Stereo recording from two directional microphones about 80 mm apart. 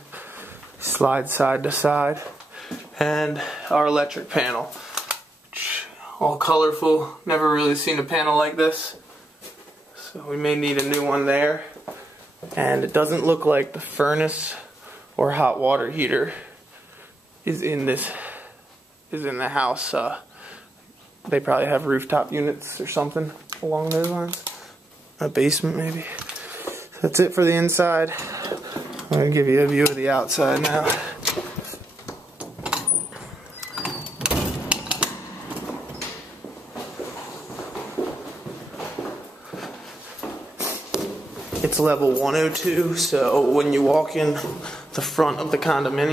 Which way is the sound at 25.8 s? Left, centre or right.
Right.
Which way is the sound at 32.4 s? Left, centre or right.
Centre.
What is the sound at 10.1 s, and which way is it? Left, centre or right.
Speech, centre.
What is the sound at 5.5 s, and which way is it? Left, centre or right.
Whispering, centre.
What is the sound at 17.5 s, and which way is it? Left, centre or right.
Speech, right.